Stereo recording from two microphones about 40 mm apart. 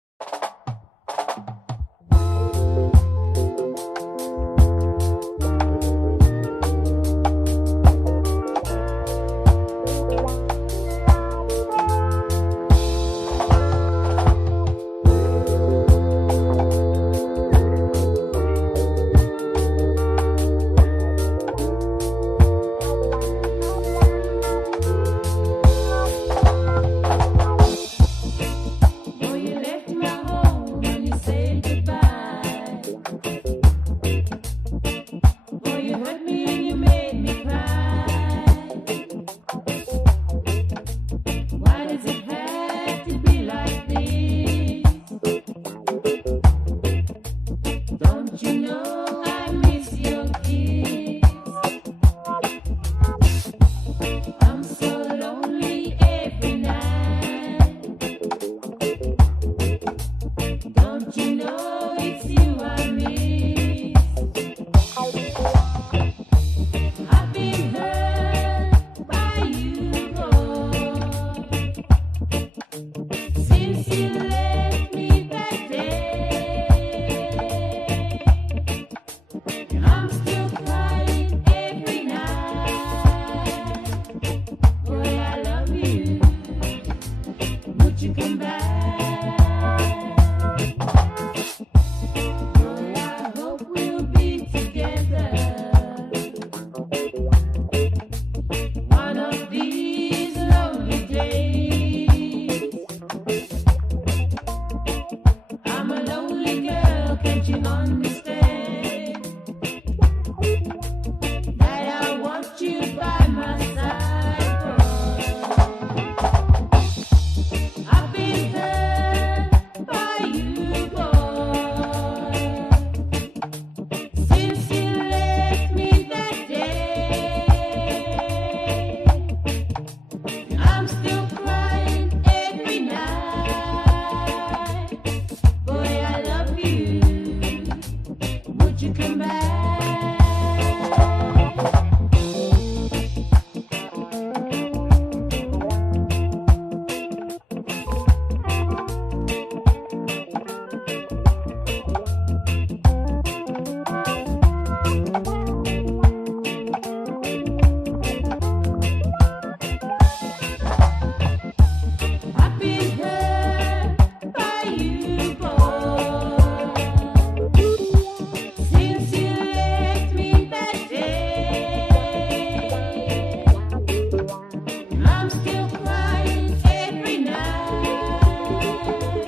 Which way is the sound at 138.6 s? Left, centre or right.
Left.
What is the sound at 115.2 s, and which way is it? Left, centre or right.
Music, centre.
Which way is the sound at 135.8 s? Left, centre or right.
Left.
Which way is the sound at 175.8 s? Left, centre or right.
Centre.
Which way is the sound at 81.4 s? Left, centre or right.
Left.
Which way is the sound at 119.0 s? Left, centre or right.
Left.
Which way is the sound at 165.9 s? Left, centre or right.
Left.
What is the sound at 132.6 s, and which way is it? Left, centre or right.
Music, left.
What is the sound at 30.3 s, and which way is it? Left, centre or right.
Music, left.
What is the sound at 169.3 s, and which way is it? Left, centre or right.
Music, left.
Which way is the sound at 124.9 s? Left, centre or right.
Left.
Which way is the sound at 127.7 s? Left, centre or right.
Left.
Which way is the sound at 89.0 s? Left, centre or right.
Left.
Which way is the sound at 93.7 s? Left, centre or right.
Left.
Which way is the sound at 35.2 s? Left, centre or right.
Left.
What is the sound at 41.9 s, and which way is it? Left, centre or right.
Music, left.